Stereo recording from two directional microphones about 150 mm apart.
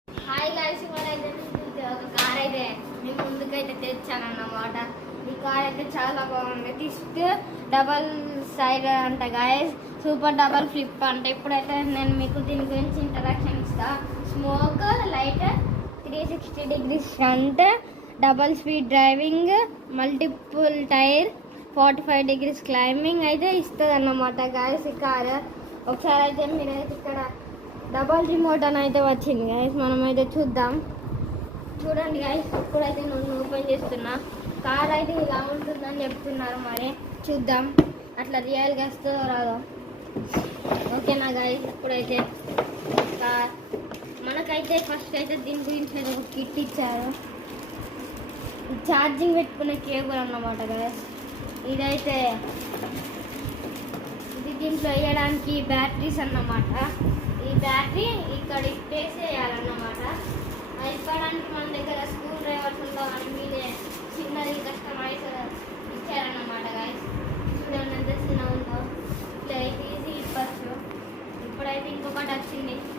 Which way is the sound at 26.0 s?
40° right (ahead or behind).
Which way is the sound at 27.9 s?
15° right (ahead or behind).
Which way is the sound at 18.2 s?
45° right (ahead or behind).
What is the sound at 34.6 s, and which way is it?
A woman's voice, 5° left (ahead or behind).